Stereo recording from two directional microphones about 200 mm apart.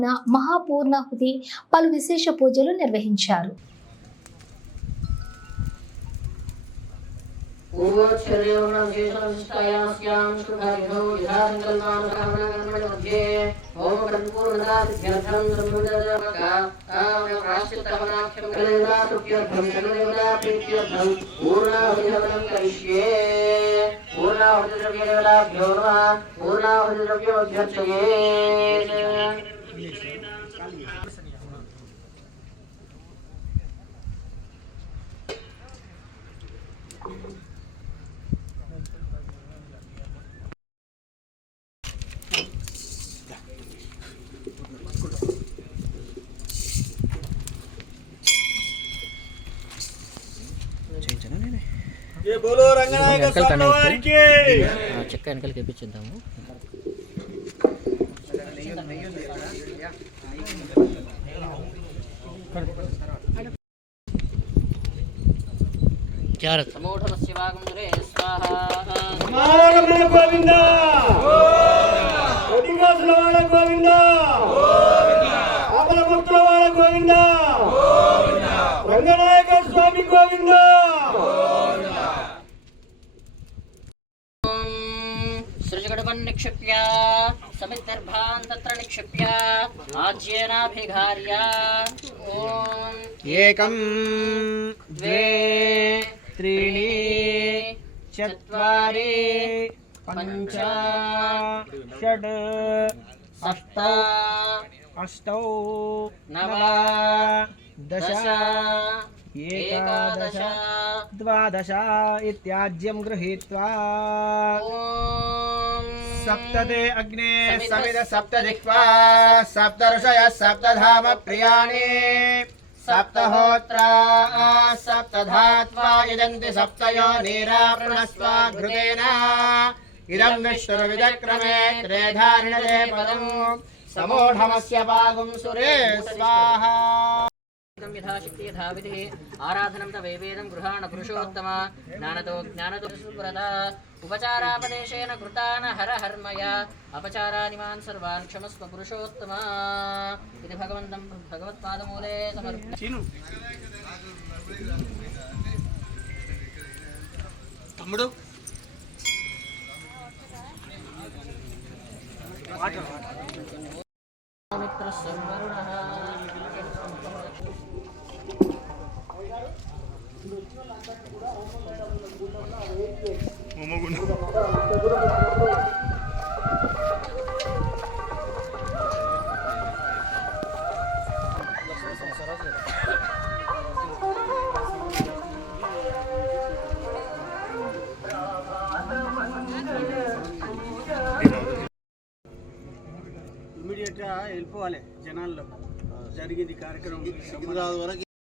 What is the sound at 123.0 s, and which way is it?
Speech, 40° left (ahead or behind).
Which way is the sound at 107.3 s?
50° left (ahead or behind).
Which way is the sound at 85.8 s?
40° left (ahead or behind).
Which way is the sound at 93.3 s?
45° left (ahead or behind).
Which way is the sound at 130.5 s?
35° left (ahead or behind).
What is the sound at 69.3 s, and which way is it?
A man's voice, 40° right (ahead or behind).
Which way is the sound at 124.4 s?
55° left (ahead or behind).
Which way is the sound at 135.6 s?
65° left (ahead or behind).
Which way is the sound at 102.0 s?
40° left (ahead or behind).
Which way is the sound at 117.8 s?
40° left (ahead or behind).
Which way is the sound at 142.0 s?
Centre (ahead or behind).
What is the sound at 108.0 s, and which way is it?
Speech, 35° left (ahead or behind).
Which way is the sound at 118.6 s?
60° left (ahead or behind).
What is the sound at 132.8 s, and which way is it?
Mantra, 40° left (ahead or behind).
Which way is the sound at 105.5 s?
20° left (ahead or behind).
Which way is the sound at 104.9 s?
45° left (ahead or behind).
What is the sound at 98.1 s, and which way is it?
Speech, 40° left (ahead or behind).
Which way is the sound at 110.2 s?
35° left (ahead or behind).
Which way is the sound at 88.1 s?
35° left (ahead or behind).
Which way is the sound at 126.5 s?
40° left (ahead or behind).